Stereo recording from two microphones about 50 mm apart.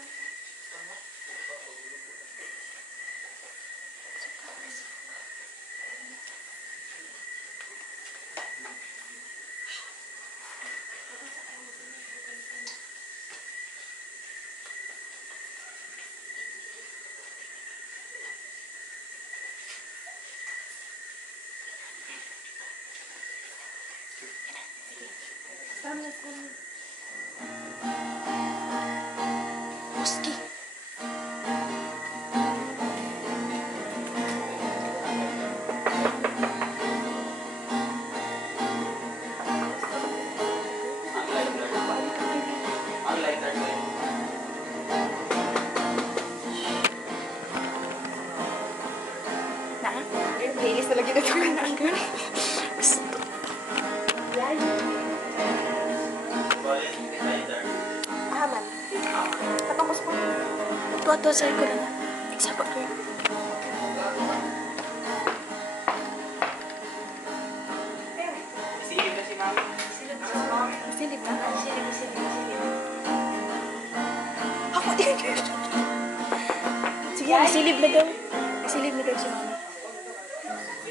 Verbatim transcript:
Husky. Bilis talaga dito ka na agad. Aman. Tapos po. Ito-ito sa'yo ko na na. Example ko yun. Silip na si mami. Silip na si mami. Silip na? Silip, silip, silip. Ako din. Sige, silip na daw. Silip na daw si mami.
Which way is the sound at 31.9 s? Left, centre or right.
Centre.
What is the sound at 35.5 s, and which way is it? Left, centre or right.
Music, right.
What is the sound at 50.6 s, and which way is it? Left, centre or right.
Music, centre.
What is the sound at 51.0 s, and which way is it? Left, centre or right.
A woman's voice, centre.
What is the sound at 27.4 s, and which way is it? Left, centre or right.
Music, right.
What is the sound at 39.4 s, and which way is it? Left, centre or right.
Music, centre.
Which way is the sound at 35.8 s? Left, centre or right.
Centre.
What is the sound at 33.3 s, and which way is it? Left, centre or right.
Music, centre.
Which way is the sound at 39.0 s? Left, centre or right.
Centre.